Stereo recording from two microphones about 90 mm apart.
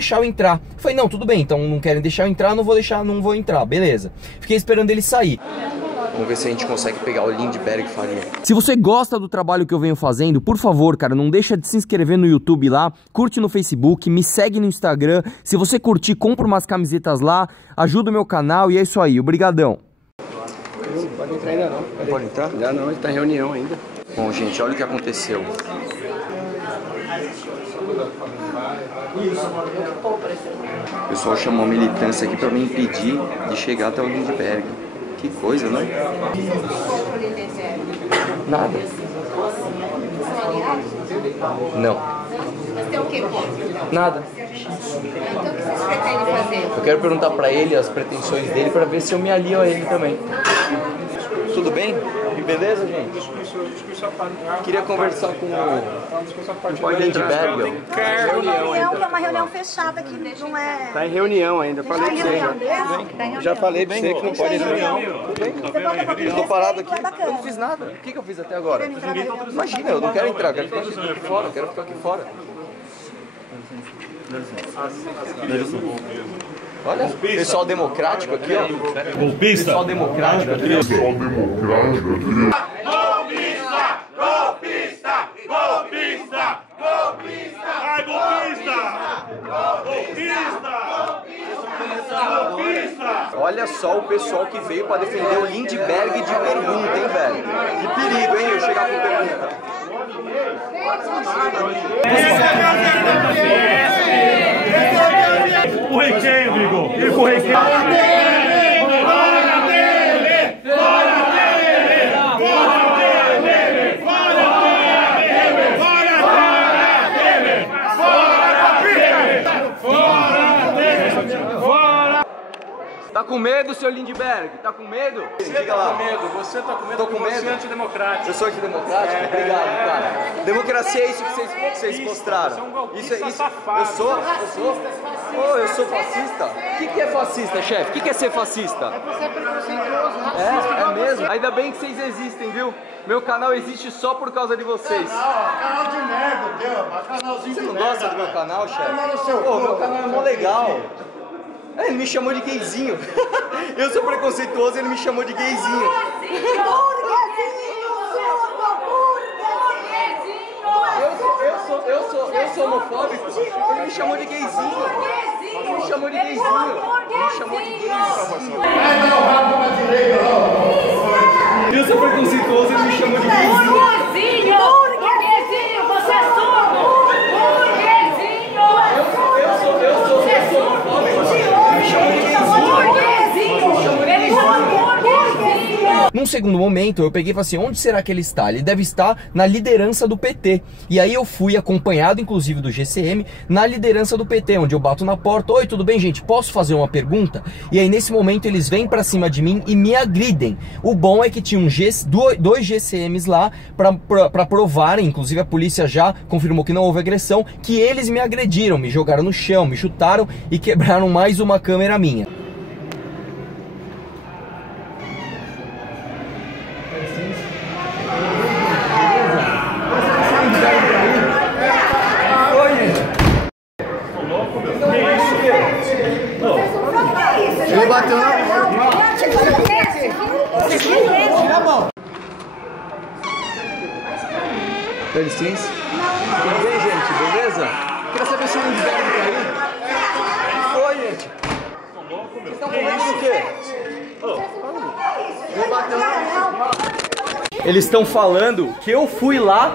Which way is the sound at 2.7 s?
45° left (ahead or behind).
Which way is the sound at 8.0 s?
20° right (ahead or behind).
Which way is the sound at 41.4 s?
30° right (ahead or behind).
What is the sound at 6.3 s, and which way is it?
Speech, 5° right (ahead or behind).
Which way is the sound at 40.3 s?
15° right (ahead or behind).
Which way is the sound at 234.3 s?
15° right (ahead or behind).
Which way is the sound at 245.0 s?
10° right (ahead or behind).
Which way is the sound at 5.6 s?
20° right (ahead or behind).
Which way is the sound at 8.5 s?
35° left (ahead or behind).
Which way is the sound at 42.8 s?
10° right (ahead or behind).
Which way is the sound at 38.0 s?
20° right (ahead or behind).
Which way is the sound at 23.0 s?
10° right (ahead or behind).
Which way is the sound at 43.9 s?
20° right (ahead or behind).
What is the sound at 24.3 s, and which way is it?
Speech, 5° right (ahead or behind).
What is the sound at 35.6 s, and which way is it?
Speech, 20° right (ahead or behind).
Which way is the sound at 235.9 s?
15° right (ahead or behind).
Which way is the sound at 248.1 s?
25° right (ahead or behind).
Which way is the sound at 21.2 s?
25° right (ahead or behind).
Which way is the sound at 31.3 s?
15° right (ahead or behind).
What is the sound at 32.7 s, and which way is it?
Speech, 5° right (ahead or behind).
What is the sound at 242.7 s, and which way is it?
Speech, 15° right (ahead or behind).